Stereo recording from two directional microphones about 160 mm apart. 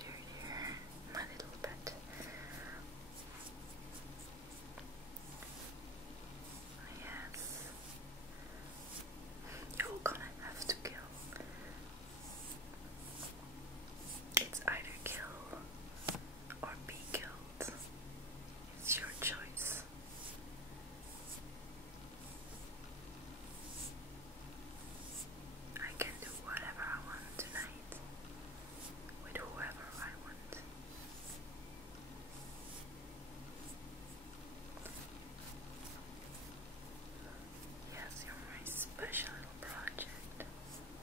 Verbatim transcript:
here, my little pet. Yes. You're gonna have to kill. It's either kill or be killed. It's your choice. I can do whatever I want tonight with whoever I want. Yes, you're my special little project.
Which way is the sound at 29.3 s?
15° right (ahead or behind).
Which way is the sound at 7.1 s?
15° right (ahead or behind).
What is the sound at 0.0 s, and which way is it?
Whispering, 20° right (ahead or behind).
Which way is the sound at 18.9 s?
15° right (ahead or behind).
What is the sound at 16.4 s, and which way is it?
Whispering, 15° right (ahead or behind).